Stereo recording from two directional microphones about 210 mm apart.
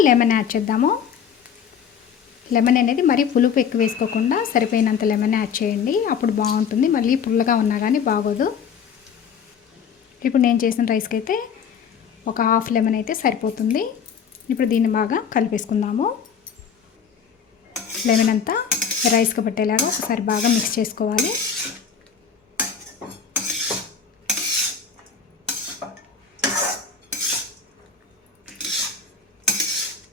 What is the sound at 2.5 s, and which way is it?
Speech, 40° left (ahead or behind).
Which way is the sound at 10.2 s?
40° left (ahead or behind).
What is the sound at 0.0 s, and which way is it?
Speech, 40° left (ahead or behind).